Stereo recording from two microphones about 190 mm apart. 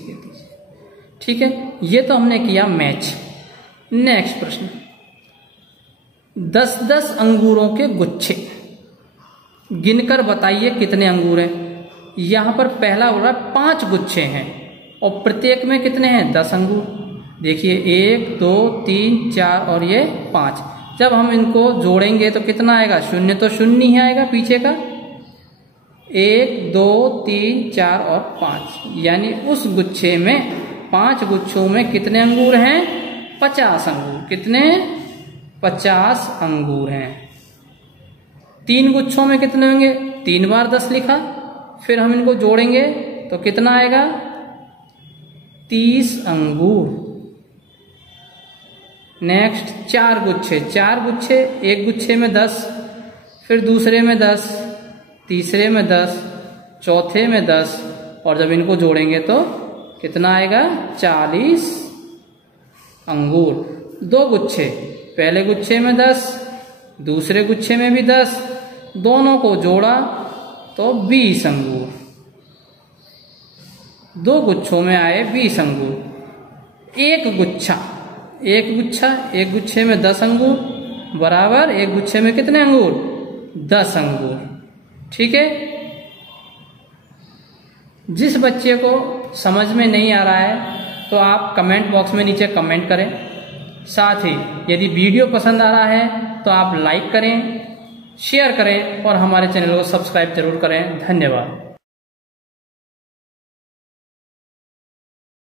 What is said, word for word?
ठीक है, ये तो हमने किया मैच। नेक्स्ट प्रश्न, दस दस अंगूरों के गुच्छे गिनकर बताइए कितने अंगूर हैं। यहां पर पहला हो रहा है पांच गुच्छे हैं और प्रत्येक में कितने हैं, दस अंगूर। देखिए एक दो तीन चार और ये पांच, जब हम इनको जोड़ेंगे तो कितना आएगा, शून्य तो शून्य ही आएगा पीछे का, एक दो तीन चार और पांच, यानी उस गुच्छे में पांच गुच्छों में कितने अंगूर हैं, पचास अंगूर। कितने, पचास अंगूर हैं। तीन गुच्छों में कितने होंगे, तीन बार दस लिखा, फिर हम इनको जोड़ेंगे तो कितना आएगा, तीस अंगूर। नेक्स्ट, चार गुच्छे, चार गुच्छे, एक गुच्छे में दस, फिर दूसरे में दस, तीसरे में दस, चौथे में दस, और जब इनको जोड़ेंगे तो कितना आएगा, चालीस अंगूर। दो गुच्छे, पहले गुच्छे में दस, दूसरे गुच्छे में भी दस, दोनों को जोड़ा तो बीस अंगूर। दो गुच्छों में आए बीस अंगूर। एक गुच्छा, एक गुच्छा, एक गुच्छे में दस अंगूर बराबर एक गुच्छे में कितने अंगूर, दस अंगूर। ठीक है, जिस बच्चे को समझ में नहीं आ रहा है तो आप कमेंट बॉक्स में नीचे कमेंट करें। साथ ही यदि वीडियो पसंद आ रहा है तो आप लाइक करें, शेयर करें और हमारे चैनल को सब्सक्राइब जरूर करें। धन्यवाद।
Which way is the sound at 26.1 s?
60° right (ahead or behind).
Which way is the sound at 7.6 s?
65° right (ahead or behind).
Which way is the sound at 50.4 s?
60° right (ahead or behind).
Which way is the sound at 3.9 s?
65° right (ahead or behind).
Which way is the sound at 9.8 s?
65° right (ahead or behind).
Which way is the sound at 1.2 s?
65° right (ahead or behind).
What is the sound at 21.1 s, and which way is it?
A man's voice, 65° right (ahead or behind).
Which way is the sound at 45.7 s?
65° right (ahead or behind).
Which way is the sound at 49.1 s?
60° right (ahead or behind).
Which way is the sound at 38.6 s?
65° right (ahead or behind).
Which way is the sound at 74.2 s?
60° right (ahead or behind).